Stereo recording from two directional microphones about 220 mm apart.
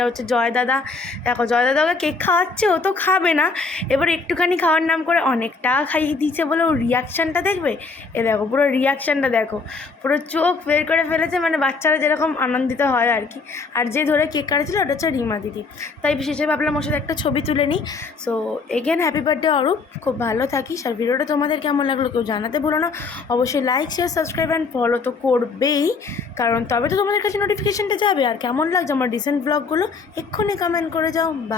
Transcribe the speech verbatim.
হচ্ছে জয় দাদা, দেখো জয় দাদাকে কেক খাওয়াচ্ছে, ও তো খাবে না, এবার একটুখানি খাওয়ার নাম করে অনেকটা খাইয়ে দিচ্ছে বলে ওর রিয়াকশানটা দেখবে। এ দেখো পুরো রিয়াকশানটা দেখো, পুরো চোখ বের করে ফেলেছে, মানে বাচ্চারা যেরকম আনন্দিত হয় আর কি। আর যে ধরে কেক কাটছিল ওটা হচ্ছে রিমা দিদি, তাই বিশেষে ভাবলাম ওর সাথে একটা ছবি তুলে নিই। So again happy birthday Arup, খুব ভালো থাকিস। আর ভিডিওটা তোমাদের কেমন লাগলো কেউ জানাতে ভুলো না, অবশ্যই like share subscribe and follow তো করবেই, কারণ তবে তো তোমাদের কাছে নোটিফিকেশানটা যাবে। আর কেমন লাগছে আমার রিসেন্ট ব্লগগুলো এক্ষুনি কমেন্ট করে যাও।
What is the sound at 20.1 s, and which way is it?
Speech, 10° left (ahead or behind).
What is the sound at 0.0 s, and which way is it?
A woman's voice, centre (ahead or behind).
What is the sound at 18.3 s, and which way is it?
Speech, 5° left (ahead or behind).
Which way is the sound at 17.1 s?
25° left (ahead or behind).